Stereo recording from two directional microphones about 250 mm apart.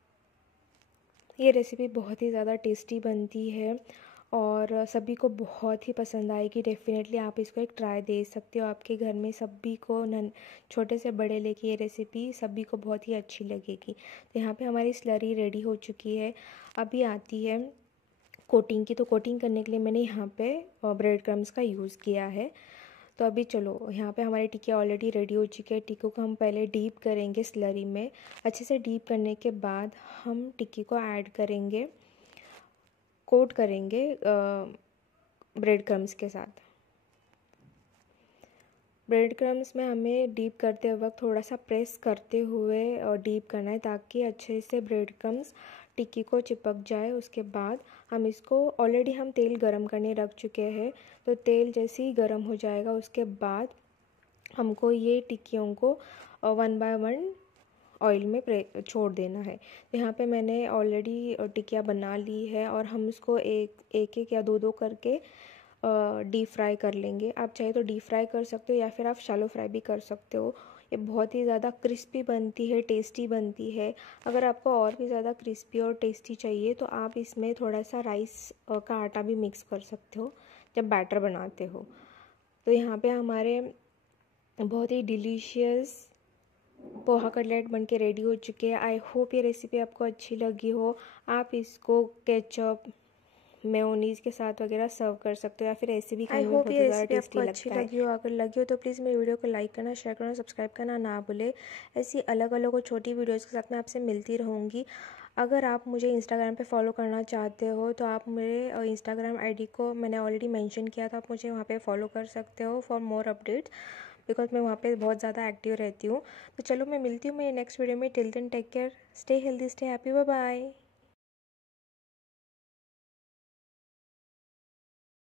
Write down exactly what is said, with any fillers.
ये रेसिपी बहुत ही ज़्यादा टेस्टी बनती है और सभी को बहुत ही पसंद आएगी। डेफिनेटली आप इसको एक ट्राई दे सकते हो। आपके घर में सभी को नन छोटे से बड़े लेके ये रेसिपी सभी को बहुत ही अच्छी लगेगी। तो यहाँ पे हमारी स्लरी रेडी हो चुकी है। अभी आती है कोटिंग की। तो कोटिंग करने के लिए मैंने यहाँ पे ब्रेड क्रम्स का यूज़ किया है। तो अभी चलो, यहाँ पे हमारे टिक्के ऑलरेडी रेडी हो चुके हैं। टिक्कों को हम पहले डीप करेंगे स्लरी में। अच्छे से डीप करने के बाद हम टिक्की को ऐड करेंगे, कोट करेंगे ब्रेड क्रम्स के साथ। ब्रेड क्रम्स में हमें डीप करते वक्त थोड़ा सा प्रेस करते हुए और डीप करना है ताकि अच्छे से ब्रेड क्रम्स टिक्की को चिपक जाए। उसके बाद हम इसको ऑलरेडी हम तेल गरम करने रख चुके हैं। तो तेल जैसे ही गरम हो जाएगा उसके बाद हमको ये टिक्कियों को वन बाय वन ऑयल में छोड़ देना है। तो यहाँ पे मैंने ऑलरेडी टिक्कियाँ बना ली है और हम इसको एक एक एक या दो दो करके डीप फ्राई कर लेंगे। आप चाहे तो डीप फ्राई कर सकते हो या फिर आप शैलो फ्राई भी कर सकते हो। ये बहुत ही ज़्यादा क्रिस्पी बनती है, टेस्टी बनती है। अगर आपको और भी ज़्यादा क्रिस्पी और टेस्टी चाहिए तो आप इसमें थोड़ा सा राइस का आटा भी मिक्स कर सकते हो जब बैटर बनाते हो। तो यहाँ पे हमारे बहुत ही डिलीशियस पोहा कटलेट बन के रेडी हो चुके हैं। आई होप ये रेसिपी आपको अच्छी लगी हो। आप इसको केचप, मेयोनीज़ के साथ वगैरह सर्व कर सकते हो या फिर ऐसे भी खाने में बहुत ज़्यादा टेस्टी लगता है। लगी हो अगर लगी हो तो प्लीज़ मेरी वीडियो को लाइक करना, शेयर करना, सब्सक्राइब करना ना भूले। ऐसी अलग अलग और छोटी वीडियोज़ के साथ मैं आपसे मिलती रहूँगी। अगर आप मुझे इंस्टाग्राम पे फॉलो करना चाहते हो तो आप मेरे इंस्टाग्राम आईडी को मैंने ऑलरेडी मेंशन किया था, आप मुझे वहाँ पे फॉलो कर सकते हो फॉर मोर अपडेट्स, बिकॉज मैं वहाँ पे बहुत ज़्यादा एक्टिव रहती हूँ। तो चलो मैं मिलती हूँ मेरे नेक्स्ट वीडियो में। Till then take care, stay healthy, stay happy, bye bye.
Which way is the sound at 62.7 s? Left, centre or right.
Left.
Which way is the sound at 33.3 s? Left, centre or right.
Left.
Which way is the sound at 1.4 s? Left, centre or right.
Left.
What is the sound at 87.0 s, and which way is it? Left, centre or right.
Speech, left.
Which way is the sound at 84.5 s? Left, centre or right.
Left.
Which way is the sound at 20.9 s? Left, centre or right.
Left.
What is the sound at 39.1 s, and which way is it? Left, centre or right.
Speech, left.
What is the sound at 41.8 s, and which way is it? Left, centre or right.
A woman's voice, left.